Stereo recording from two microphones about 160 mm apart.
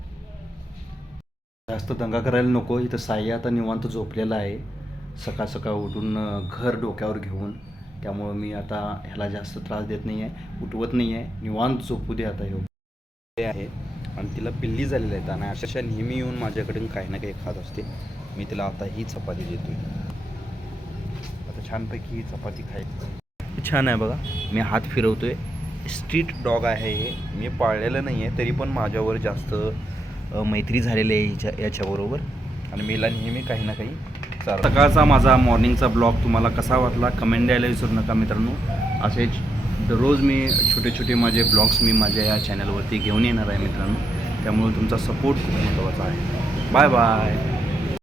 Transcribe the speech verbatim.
जास्त दंगा करायला नको. इथं साई आता निवांत झोपलेला आहे सकाळ सकाळ उठून घर डोक्यावर घेऊन. त्यामुळं मी आता ह्याला जास्त त्रास देत नाही आहे, उठवत नाही आहे, निवांत झोपू दे आता. हे आहे आणि तिला पिल्ली झालेली आहेत आणि अशा नेहमी येऊन माझ्याकडून काही ना काही खात असते. मी तिला आता ही चपाती देतोय. आता छानपैकी ही चपाती खायची. छान आहे बघा, मी हात फिरवतोय. स्ट्रीट डॉग आहे हे, मी पाळलेलं नाही आहे तरी पण माझ्यावर जास्त मैत्री झालेली आहे हिच्या याच्याबरोबर आणि मीला नेहमी काही ना काही चालू. सकाळचा माझा मॉर्निंगचा ब्लॉग तुम्हाला कसा वाटला कमेंट द्यायला विसरू नका मित्रांनो. असेच दररोज मी छोटे छोटे माझे ब्लॉग्स मी माझ्या या चॅनलवरती घेऊन येणार आहे मित्रांनो. त्यामुळे तुमचा सपोर्ट खूप महत्त्वाचा आहे. Bye bye.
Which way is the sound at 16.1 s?
Centre (ahead or behind).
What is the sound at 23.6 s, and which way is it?
Speech, 15° left (ahead or behind).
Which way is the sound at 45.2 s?
Centre (ahead or behind).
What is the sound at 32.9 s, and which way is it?
Speech, 10° left (ahead or behind).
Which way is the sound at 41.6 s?
5° right (ahead or behind).